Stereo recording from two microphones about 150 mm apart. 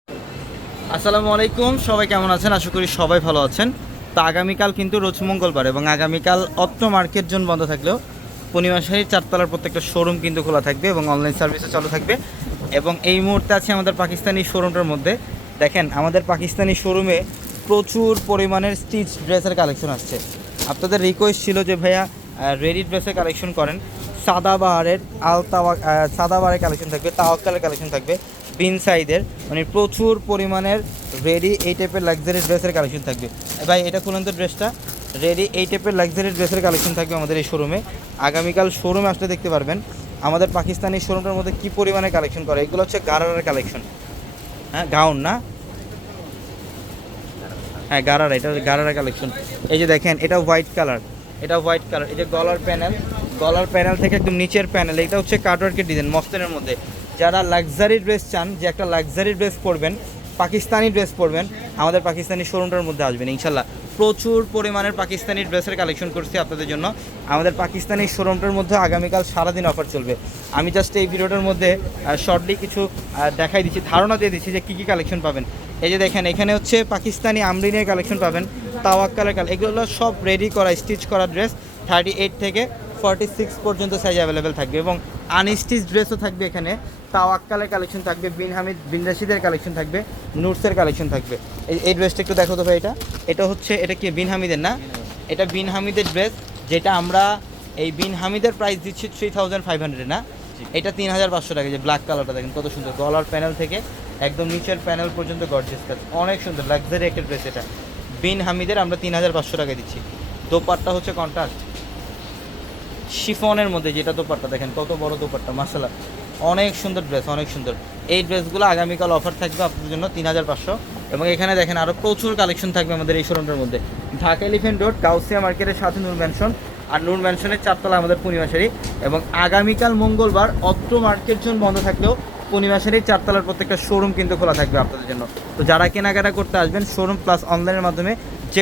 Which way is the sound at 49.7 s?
25° right (ahead or behind).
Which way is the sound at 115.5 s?
15° left (ahead or behind).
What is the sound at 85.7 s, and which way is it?
Speech, 25° left (ahead or behind).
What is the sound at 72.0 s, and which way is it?
Speech, 5° right (ahead or behind).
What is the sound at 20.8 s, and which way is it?
Speech, 20° right (ahead or behind).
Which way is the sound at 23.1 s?
10° right (ahead or behind).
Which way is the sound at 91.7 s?
15° right (ahead or behind).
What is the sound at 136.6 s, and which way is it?
Speech, 15° right (ahead or behind).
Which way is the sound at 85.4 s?
Centre (ahead or behind).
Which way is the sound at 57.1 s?
20° right (ahead or behind).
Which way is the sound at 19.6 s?
15° left (ahead or behind).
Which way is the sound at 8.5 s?
5° left (ahead or behind).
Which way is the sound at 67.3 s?
15° right (ahead or behind).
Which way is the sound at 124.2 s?
35° left (ahead or behind).